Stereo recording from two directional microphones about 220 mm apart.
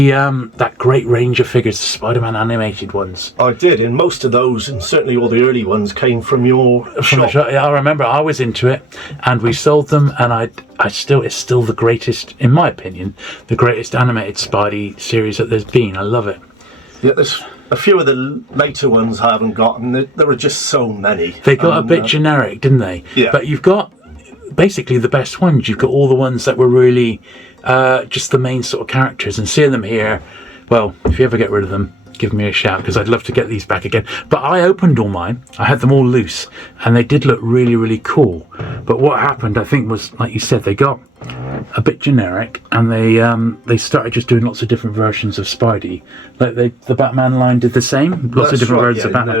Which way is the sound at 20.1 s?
15° right (ahead or behind).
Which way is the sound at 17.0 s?
20° right (ahead or behind).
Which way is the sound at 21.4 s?
Centre (ahead or behind).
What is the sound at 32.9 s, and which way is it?
Speech, centre (ahead or behind).